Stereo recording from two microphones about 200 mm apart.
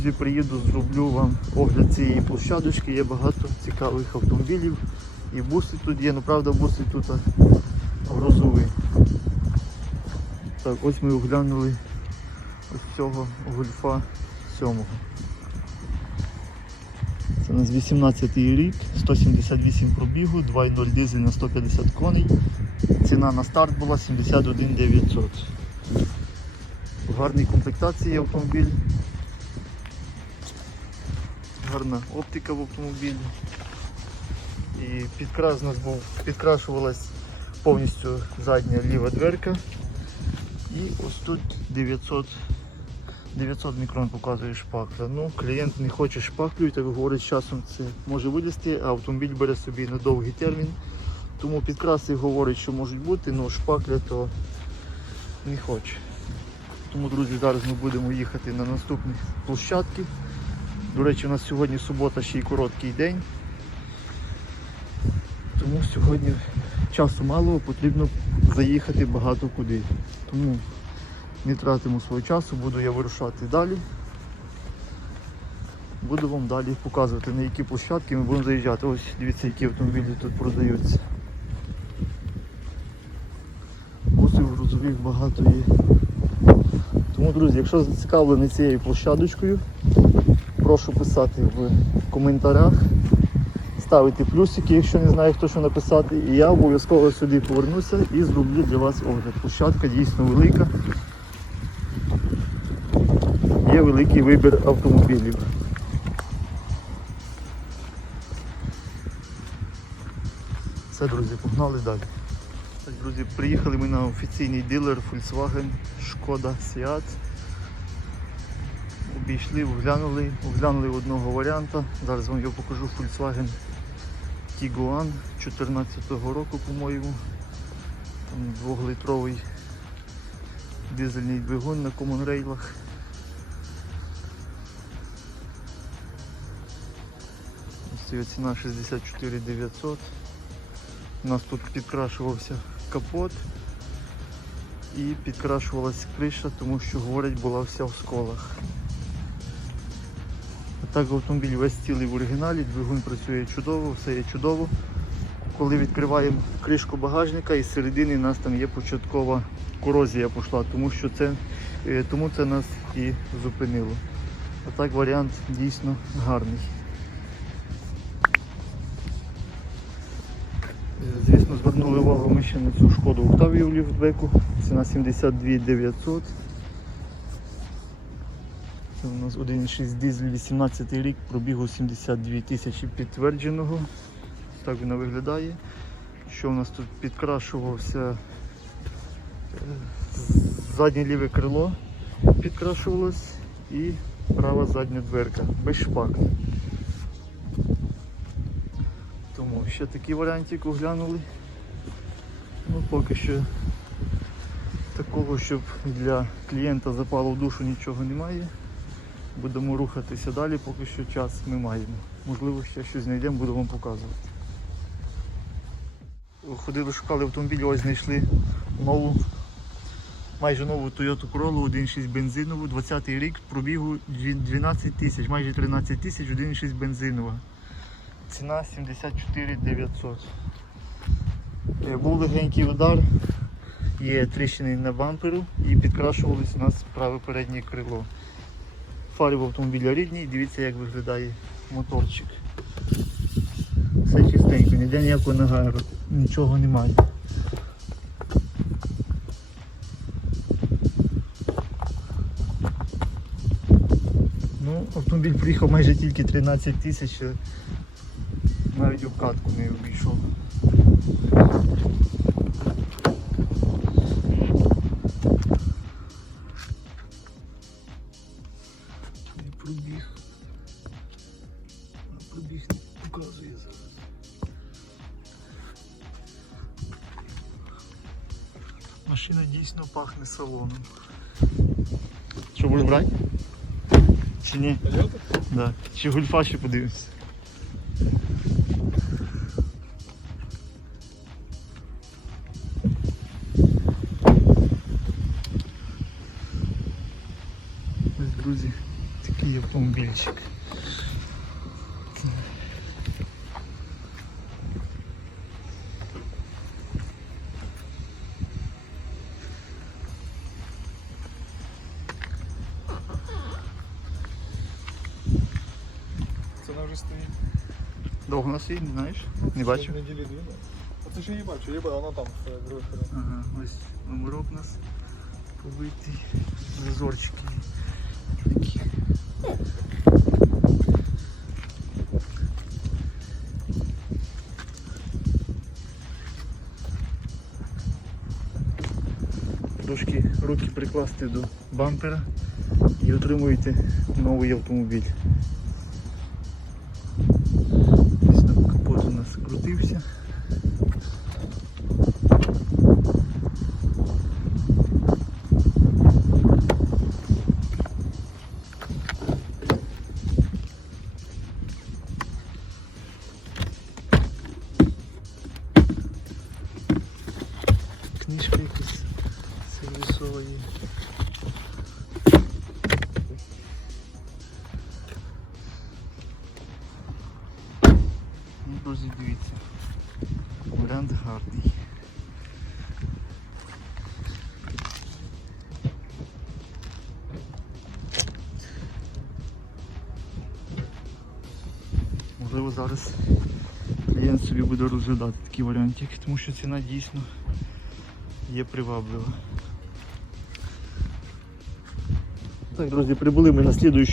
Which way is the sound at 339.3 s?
Centre (ahead or behind).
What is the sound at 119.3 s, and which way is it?
Speech, 5° left (ahead or behind).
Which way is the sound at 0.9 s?
Centre (ahead or behind).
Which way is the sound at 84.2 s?
15° left (ahead or behind).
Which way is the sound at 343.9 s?
Centre (ahead or behind).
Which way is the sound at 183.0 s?
10° left (ahead or behind).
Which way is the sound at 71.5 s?
15° left (ahead or behind).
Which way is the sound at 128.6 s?
Centre (ahead or behind).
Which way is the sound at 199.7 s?
10° left (ahead or behind).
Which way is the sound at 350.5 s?
Centre (ahead or behind).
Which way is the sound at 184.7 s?
5° left (ahead or behind).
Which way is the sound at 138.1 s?
10° left (ahead or behind).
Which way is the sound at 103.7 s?
10° left (ahead or behind).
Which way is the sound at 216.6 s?
15° left (ahead or behind).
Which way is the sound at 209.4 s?
10° left (ahead or behind).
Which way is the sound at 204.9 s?
15° left (ahead or behind).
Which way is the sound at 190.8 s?
10° left (ahead or behind).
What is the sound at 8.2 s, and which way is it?
Speech, 20° left (ahead or behind).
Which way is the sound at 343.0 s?
15° left (ahead or behind).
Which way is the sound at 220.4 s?
15° left (ahead or behind).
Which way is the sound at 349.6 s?
15° left (ahead or behind).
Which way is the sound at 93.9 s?
20° left (ahead or behind).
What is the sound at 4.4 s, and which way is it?
Speech, 20° left (ahead or behind).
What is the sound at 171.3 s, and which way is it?
Speech, 10° left (ahead or behind).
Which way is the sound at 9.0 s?
Centre (ahead or behind).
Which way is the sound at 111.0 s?
20° left (ahead or behind).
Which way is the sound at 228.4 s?
10° left (ahead or behind).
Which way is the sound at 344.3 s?
15° left (ahead or behind).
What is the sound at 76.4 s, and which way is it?
Speech, 20° left (ahead or behind).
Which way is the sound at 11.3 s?
15° left (ahead or behind).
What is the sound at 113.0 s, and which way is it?
Speech, 15° left (ahead or behind).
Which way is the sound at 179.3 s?
20° left (ahead or behind).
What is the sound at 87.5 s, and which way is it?
Speech, 20° left (ahead or behind).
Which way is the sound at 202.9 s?
10° left (ahead or behind).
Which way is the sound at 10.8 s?
5° left (ahead or behind).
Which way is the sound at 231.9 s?
15° left (ahead or behind).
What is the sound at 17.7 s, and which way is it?
Speech, 25° left (ahead or behind).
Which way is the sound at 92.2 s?
20° left (ahead or behind).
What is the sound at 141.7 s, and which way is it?
Speech, centre (ahead or behind).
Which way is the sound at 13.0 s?
15° left (ahead or behind).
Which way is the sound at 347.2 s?
Centre (ahead or behind).